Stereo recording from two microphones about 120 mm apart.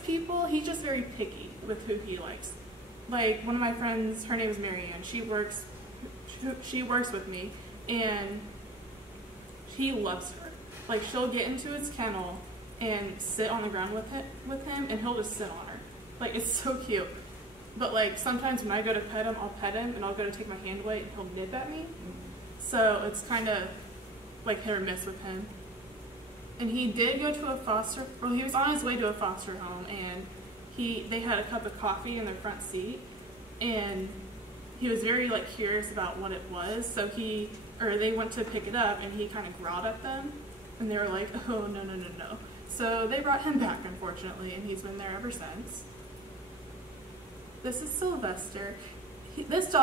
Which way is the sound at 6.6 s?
40° right (ahead or behind).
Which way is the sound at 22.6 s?
40° right (ahead or behind).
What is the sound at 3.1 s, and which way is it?
A woman's voice, 40° right (ahead or behind).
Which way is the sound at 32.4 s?
45° right (ahead or behind).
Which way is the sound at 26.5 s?
40° right (ahead or behind).